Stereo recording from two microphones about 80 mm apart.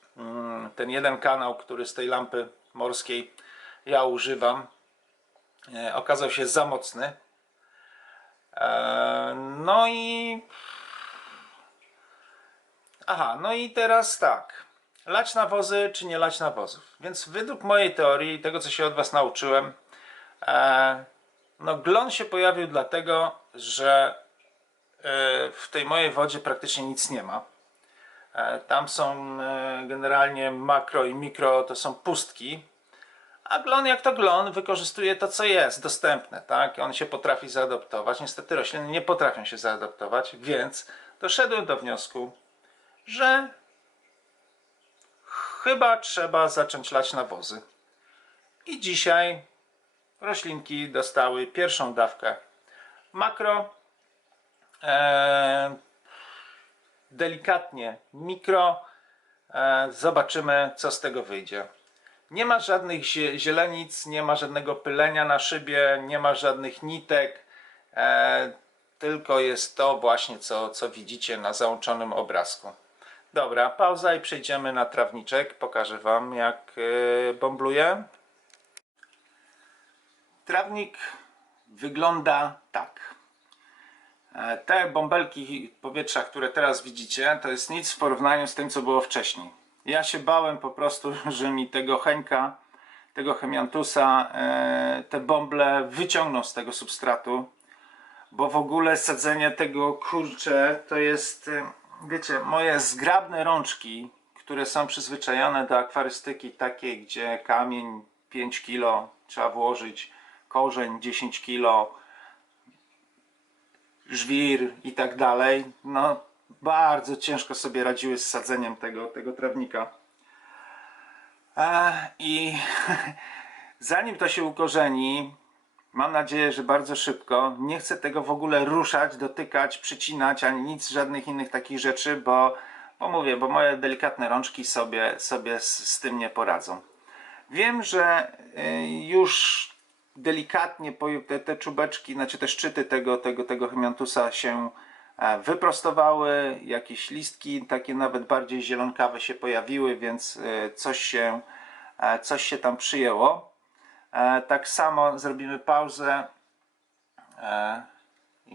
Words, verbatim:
ten jeden kanał, który z tej lampy morskiej ja używam, okazał się za mocny. No i aha, no i teraz tak, lać nawozy czy nie lać nawozów? Więc według mojej teorii, tego co się od was nauczyłem, no glon się pojawił dlatego, że w tej mojej wodzie praktycznie nic nie ma. Tam są generalnie makro i mikro, to są pustki, a glon jak to glon wykorzystuje to co jest dostępne, tak? On się potrafi zaadaptować. Niestety rośliny nie potrafią się zaadaptować, więc doszedłem do wniosku, że chyba trzeba zacząć lać nawozy. I dzisiaj roślinki dostały pierwszą dawkę makro, e, delikatnie mikro. E, zobaczymy co z tego wyjdzie. Nie ma żadnych zielenic, nie ma żadnego pylenia na szybie, nie ma żadnych nitek, e, tylko jest to właśnie co, co widzicie na załączonym obrazku. Dobra, pauza i przejdziemy na trawniczek. Pokażę wam jak e, bąbluję. Trawnik wygląda tak. Te bąbelki powietrza, które teraz widzicie, to jest nic w porównaniu z tym, co było wcześniej. Ja się bałem po prostu, że mi tego Henka, tego Hemiantusa, te bąble wyciągną z tego substratu, bo w ogóle sadzenie tego, kurczę, to jest, wiecie, moje zgrabne rączki, które są przyzwyczajone do akwarystyki takiej, gdzie kamień pięć kilo trzeba włożyć, korzeń dziesięć kilo, żwir i tak dalej, no bardzo ciężko sobie radziły z sadzeniem tego, tego trawnika. A, i zanim to się ukorzeni, mam nadzieję, że bardzo szybko, nie chcę tego w ogóle ruszać, dotykać, przycinać, ani nic, żadnych innych takich rzeczy, bo, bo mówię, bo moje delikatne rączki sobie, sobie z, z tym nie poradzą. Wiem, że y, już delikatnie te, te czubeczki, znaczy te szczyty tego, tego, tego Hemiantusa się wyprostowały, jakieś listki takie nawet bardziej zielonkawe się pojawiły, więc coś się, coś się tam przyjęło. Tak samo zrobimy pauzę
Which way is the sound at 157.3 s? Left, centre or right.
Centre.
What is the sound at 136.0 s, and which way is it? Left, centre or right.
Speech, centre.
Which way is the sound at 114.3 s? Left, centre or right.
Centre.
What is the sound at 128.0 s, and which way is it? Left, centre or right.
Speech, centre.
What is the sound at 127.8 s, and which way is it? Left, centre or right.
Speech, centre.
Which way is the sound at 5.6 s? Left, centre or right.
Centre.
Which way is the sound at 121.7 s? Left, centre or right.
Centre.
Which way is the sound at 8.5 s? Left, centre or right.
Centre.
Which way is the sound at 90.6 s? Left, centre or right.
Centre.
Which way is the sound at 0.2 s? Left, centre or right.
Centre.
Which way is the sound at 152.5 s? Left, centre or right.
Centre.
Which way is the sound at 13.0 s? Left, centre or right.
Centre.